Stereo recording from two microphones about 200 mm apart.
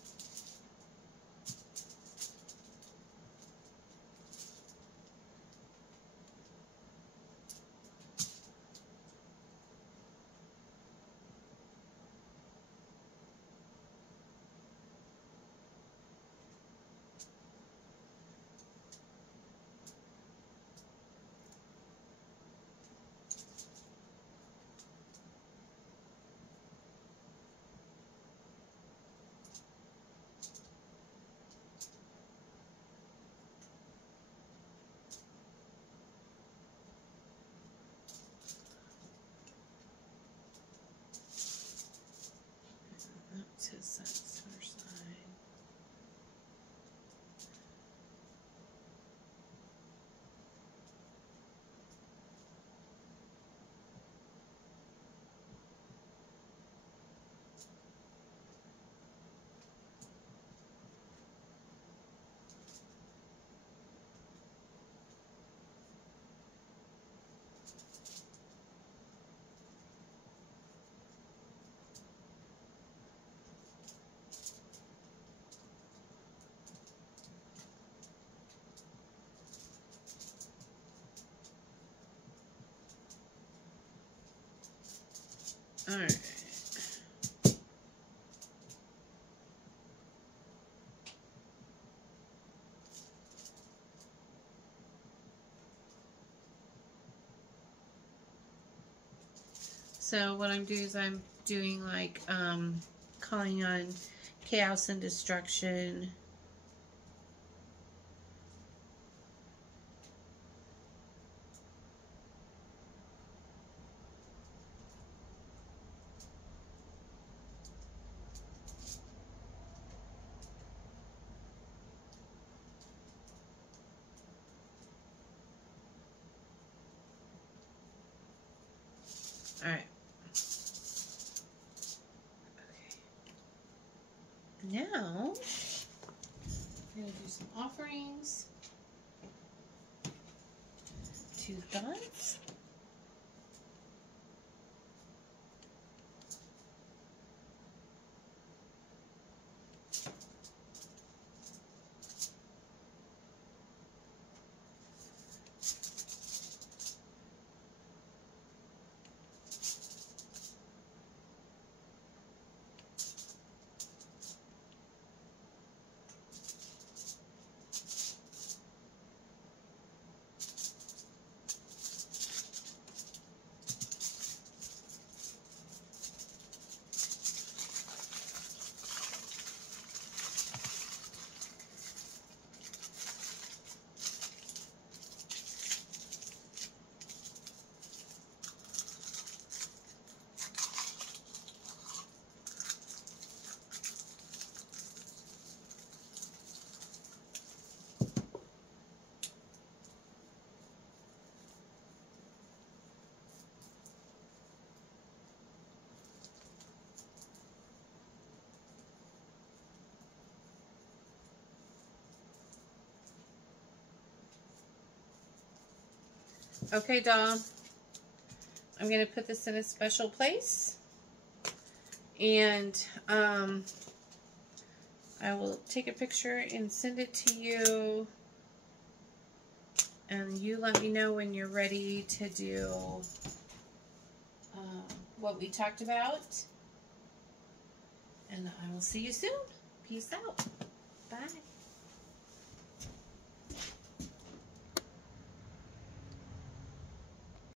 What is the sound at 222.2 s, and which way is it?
Speech, 10° right (ahead or behind).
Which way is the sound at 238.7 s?
10° right (ahead or behind).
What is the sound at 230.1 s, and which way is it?
Speech, 5° right (ahead or behind).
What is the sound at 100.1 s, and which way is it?
Speech, 5° right (ahead or behind).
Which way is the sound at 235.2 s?
5° right (ahead or behind).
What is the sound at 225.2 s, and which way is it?
Speech, 5° right (ahead or behind).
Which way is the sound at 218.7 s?
10° right (ahead or behind).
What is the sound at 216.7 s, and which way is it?
Speech, 5° right (ahead or behind).